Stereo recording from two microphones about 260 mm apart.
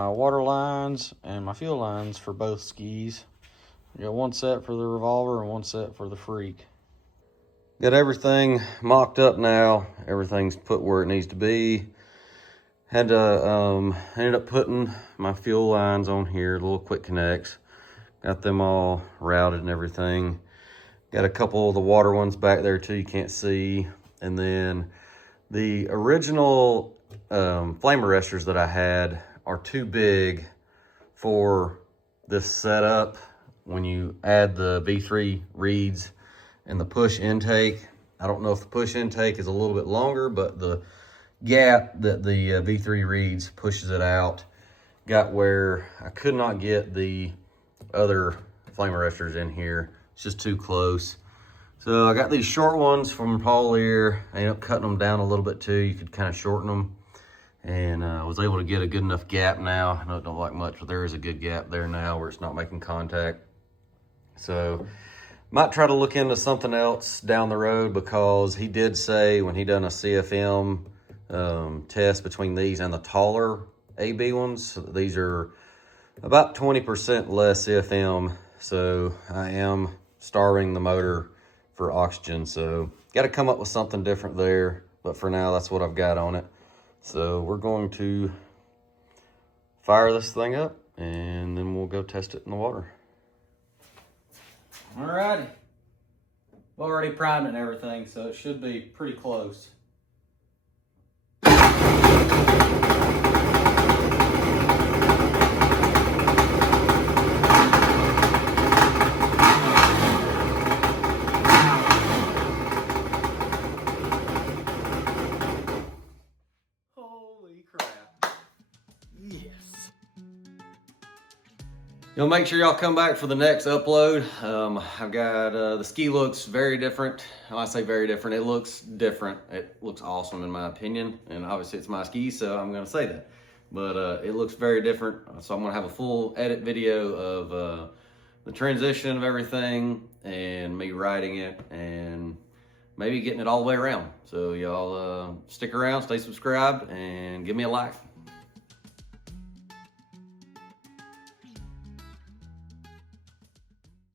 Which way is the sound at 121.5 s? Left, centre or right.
Centre.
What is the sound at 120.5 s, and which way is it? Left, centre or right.
Music, centre.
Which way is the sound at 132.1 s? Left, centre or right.
Centre.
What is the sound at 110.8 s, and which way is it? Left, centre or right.
Vehicle, centre.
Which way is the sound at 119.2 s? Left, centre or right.
Centre.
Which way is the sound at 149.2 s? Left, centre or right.
Centre.